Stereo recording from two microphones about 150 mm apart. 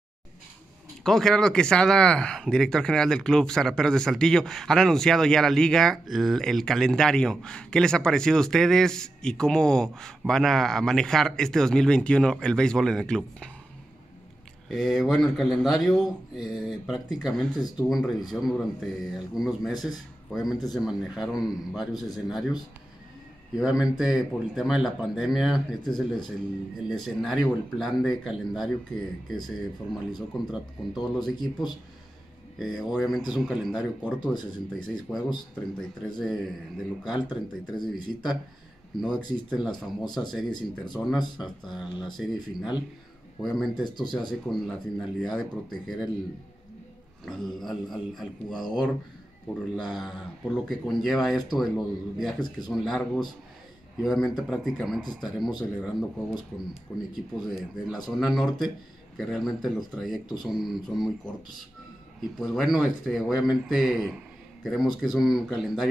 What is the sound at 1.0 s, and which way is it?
Speech, centre (ahead or behind).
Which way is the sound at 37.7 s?
30° left (ahead or behind).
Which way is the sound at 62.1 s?
Centre (ahead or behind).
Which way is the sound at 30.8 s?
Centre (ahead or behind).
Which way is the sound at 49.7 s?
Centre (ahead or behind).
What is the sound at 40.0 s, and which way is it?
Speech, 30° left (ahead or behind).